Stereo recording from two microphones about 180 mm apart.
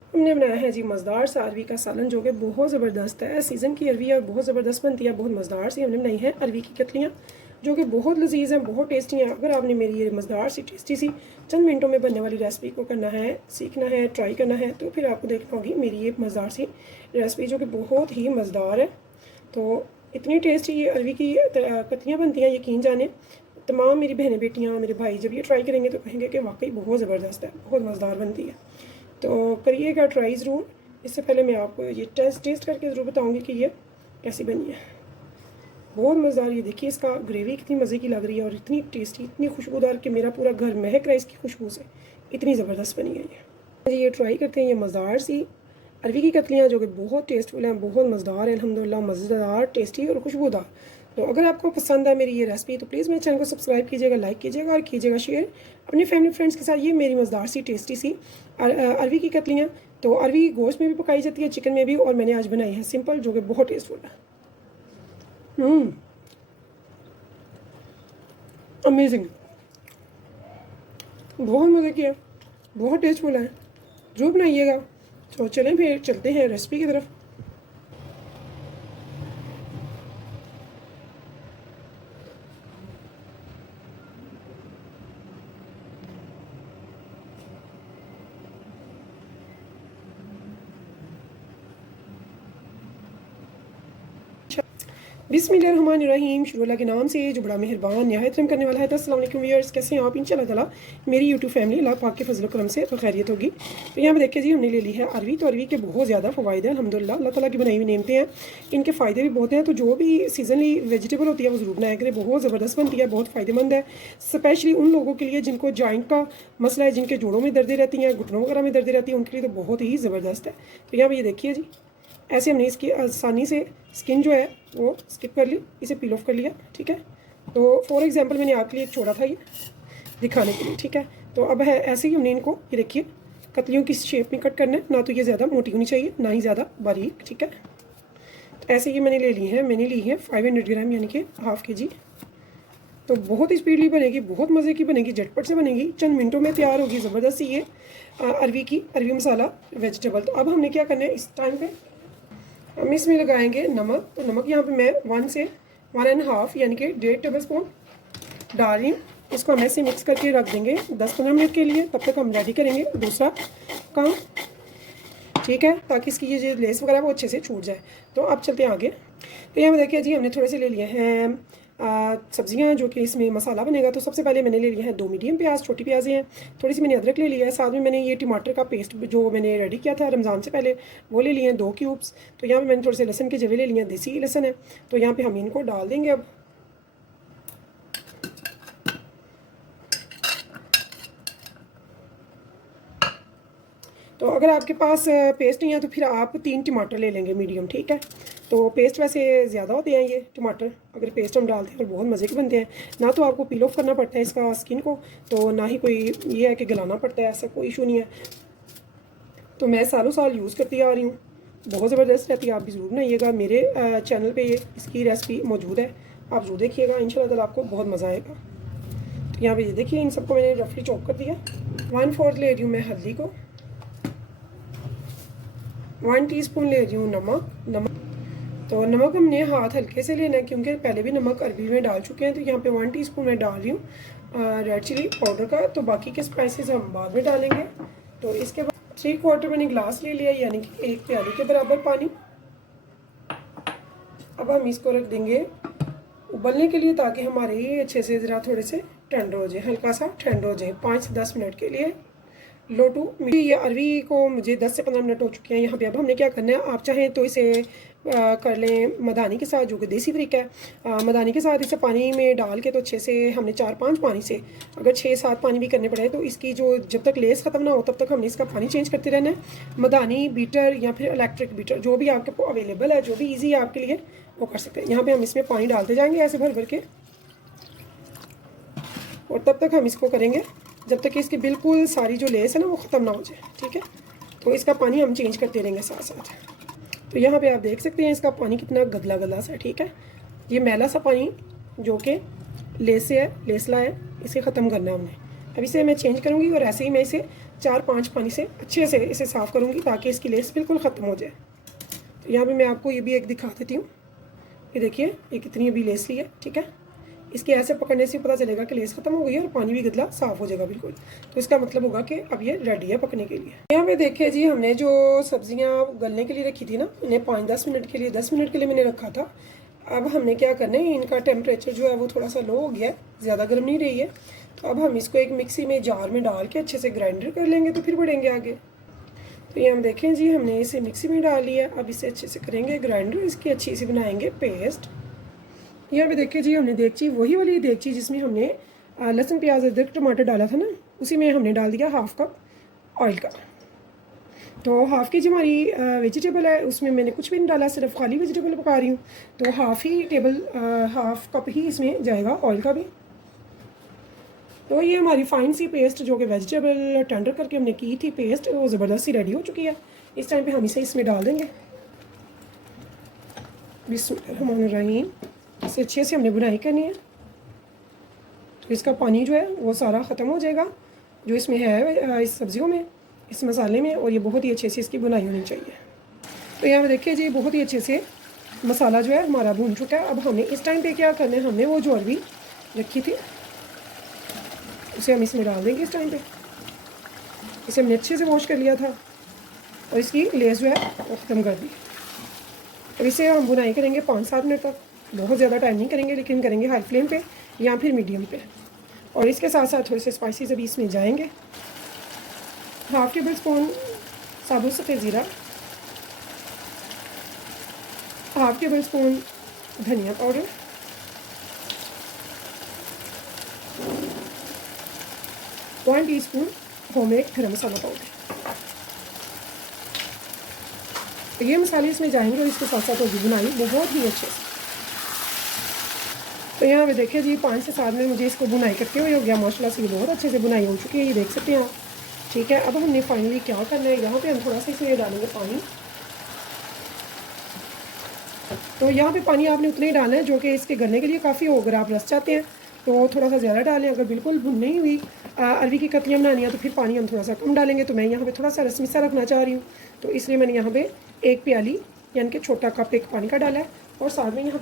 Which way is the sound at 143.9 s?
45° right (ahead or behind).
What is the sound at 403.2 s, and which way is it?
Speech, 50° right (ahead or behind).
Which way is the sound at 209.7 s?
45° right (ahead or behind).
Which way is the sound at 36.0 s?
40° right (ahead or behind).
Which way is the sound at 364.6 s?
50° right (ahead or behind).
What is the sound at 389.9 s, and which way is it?
Speech, 55° right (ahead or behind).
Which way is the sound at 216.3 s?
45° right (ahead or behind).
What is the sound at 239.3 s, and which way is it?
A woman's voice, 40° right (ahead or behind).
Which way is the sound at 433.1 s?
55° right (ahead or behind).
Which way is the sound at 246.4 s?
30° right (ahead or behind).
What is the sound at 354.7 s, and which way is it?
Speech, 50° right (ahead or behind).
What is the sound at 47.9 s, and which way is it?
A woman's voice, 45° right (ahead or behind).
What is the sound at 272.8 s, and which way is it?
A woman's voice, 40° right (ahead or behind).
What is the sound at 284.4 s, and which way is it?
Speech, 45° right (ahead or behind).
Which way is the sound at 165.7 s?
45° right (ahead or behind).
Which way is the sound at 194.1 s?
40° right (ahead or behind).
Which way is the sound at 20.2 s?
40° right (ahead or behind).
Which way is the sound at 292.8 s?
50° right (ahead or behind).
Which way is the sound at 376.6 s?
55° right (ahead or behind).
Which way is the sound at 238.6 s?
45° right (ahead or behind).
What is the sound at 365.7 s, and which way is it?
Speech, 40° right (ahead or behind).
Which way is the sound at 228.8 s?
50° right (ahead or behind).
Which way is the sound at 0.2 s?
45° right (ahead or behind).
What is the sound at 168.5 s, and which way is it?
A woman's voice, 45° right (ahead or behind).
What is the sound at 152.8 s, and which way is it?
A woman's voice, 50° right (ahead or behind).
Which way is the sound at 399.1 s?
50° right (ahead or behind).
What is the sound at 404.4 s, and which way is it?
Speech, 55° right (ahead or behind).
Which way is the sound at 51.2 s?
45° right (ahead or behind).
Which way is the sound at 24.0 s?
45° right (ahead or behind).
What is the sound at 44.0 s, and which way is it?
A woman's voice, 50° right (ahead or behind).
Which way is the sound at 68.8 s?
35° right (ahead or behind).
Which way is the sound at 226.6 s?
55° right (ahead or behind).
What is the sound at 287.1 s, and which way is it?
A woman's voice, 45° right (ahead or behind).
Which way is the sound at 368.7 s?
45° right (ahead or behind).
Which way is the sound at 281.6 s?
50° right (ahead or behind).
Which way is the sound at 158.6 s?
50° right (ahead or behind).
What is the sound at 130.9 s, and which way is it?
A woman's voice, 40° right (ahead or behind).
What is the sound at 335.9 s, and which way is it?
Speech, 55° right (ahead or behind).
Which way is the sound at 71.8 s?
40° right (ahead or behind).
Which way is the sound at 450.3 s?
50° right (ahead or behind).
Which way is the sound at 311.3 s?
55° right (ahead or behind).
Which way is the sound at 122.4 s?
40° right (ahead or behind).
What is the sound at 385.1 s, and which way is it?
Speech, 55° right (ahead or behind).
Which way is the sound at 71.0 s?
35° right (ahead or behind).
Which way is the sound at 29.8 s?
45° right (ahead or behind).